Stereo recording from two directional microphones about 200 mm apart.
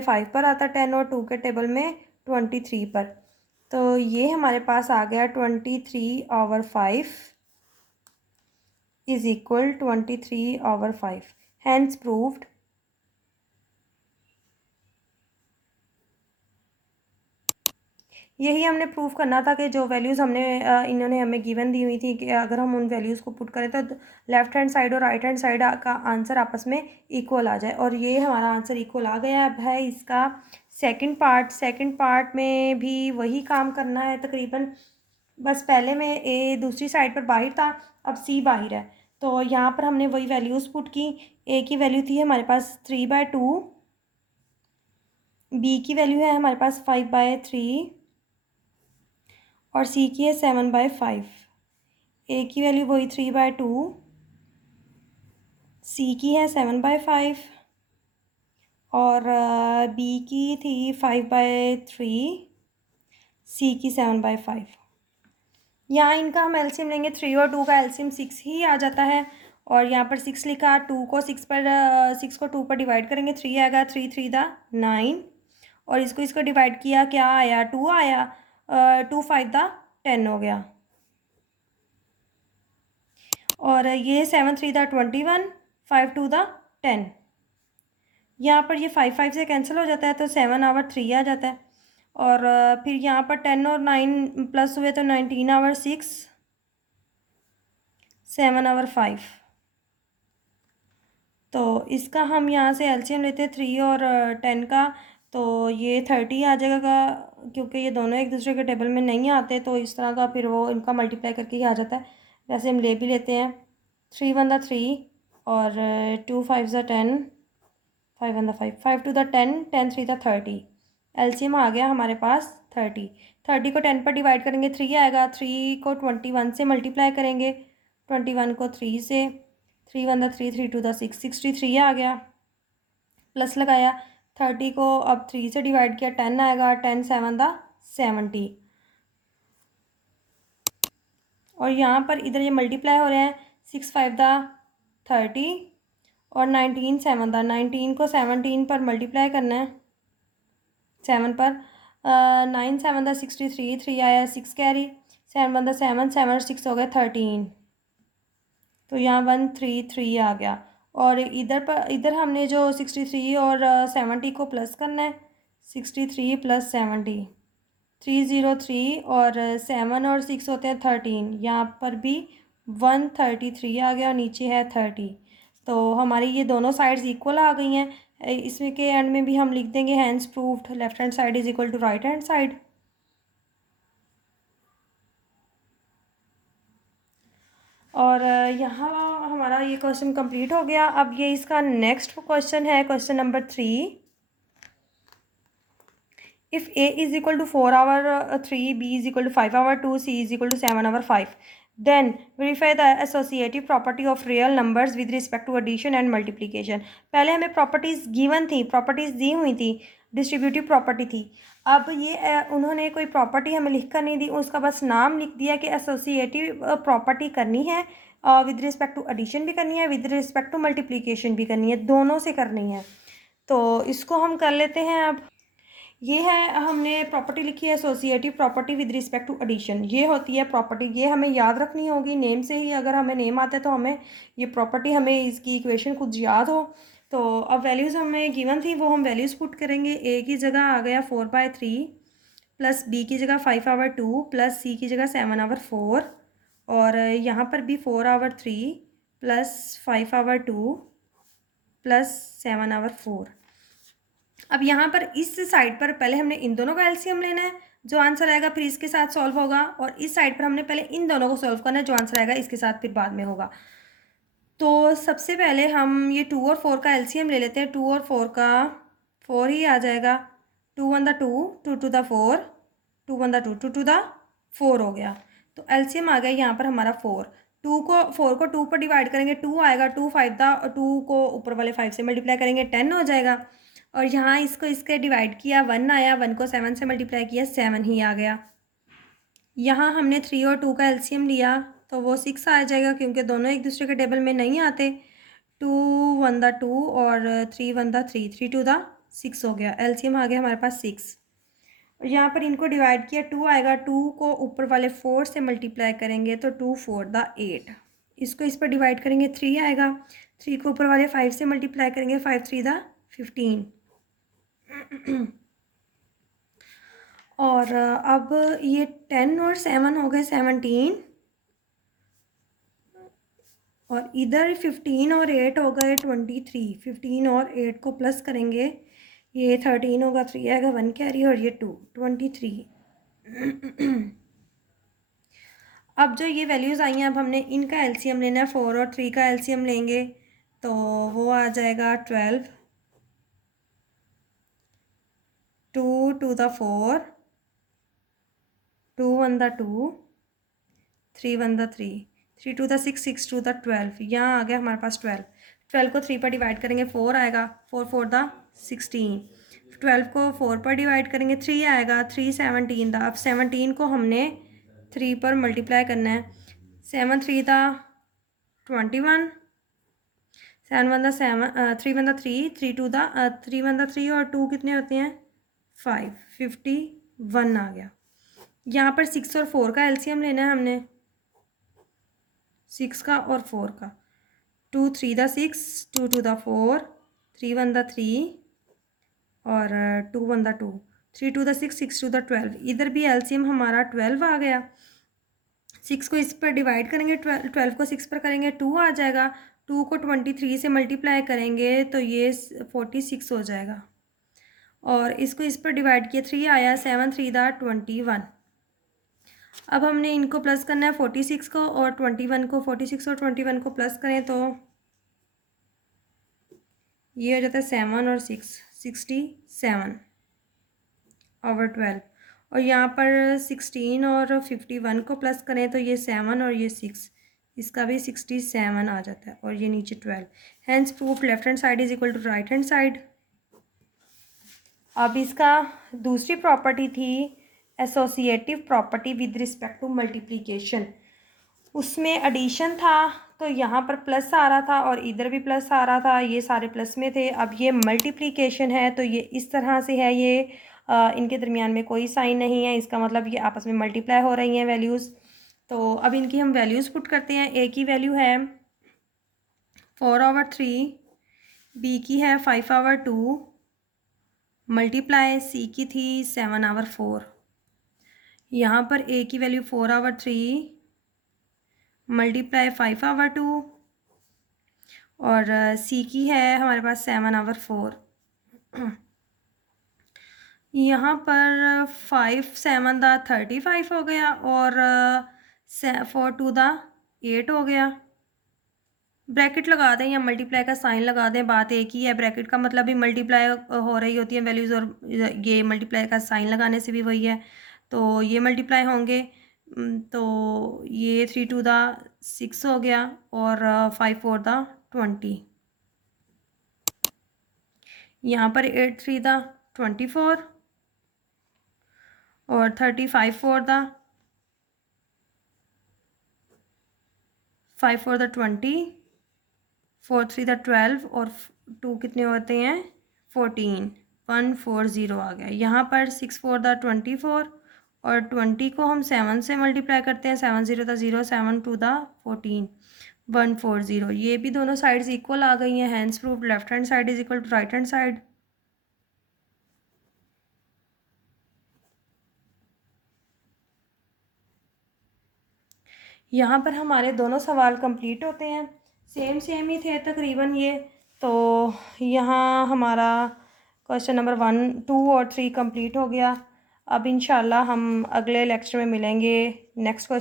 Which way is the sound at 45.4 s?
25° right (ahead or behind).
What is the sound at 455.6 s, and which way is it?
A woman's voice, 30° right (ahead or behind).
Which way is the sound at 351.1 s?
50° right (ahead or behind).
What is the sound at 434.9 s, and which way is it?
A woman's voice, 10° right (ahead or behind).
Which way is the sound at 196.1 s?
10° right (ahead or behind).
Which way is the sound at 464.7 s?
60° right (ahead or behind).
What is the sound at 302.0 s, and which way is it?
A woman's voice, 55° right (ahead or behind).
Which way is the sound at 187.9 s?
30° right (ahead or behind).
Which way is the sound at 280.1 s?
45° right (ahead or behind).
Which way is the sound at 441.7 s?
Centre (ahead or behind).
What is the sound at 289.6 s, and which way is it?
A woman's voice, 50° right (ahead or behind).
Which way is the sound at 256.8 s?
40° right (ahead or behind).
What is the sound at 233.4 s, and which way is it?
A woman's voice, 20° right (ahead or behind).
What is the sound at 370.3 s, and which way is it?
Speech, 50° right (ahead or behind).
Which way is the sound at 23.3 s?
10° right (ahead or behind).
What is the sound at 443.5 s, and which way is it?
A woman's voice, 5° right (ahead or behind).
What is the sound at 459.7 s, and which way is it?
Speech, 60° right (ahead or behind).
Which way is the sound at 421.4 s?
55° right (ahead or behind).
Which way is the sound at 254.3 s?
40° right (ahead or behind).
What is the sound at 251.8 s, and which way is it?
A woman's voice, 45° right (ahead or behind).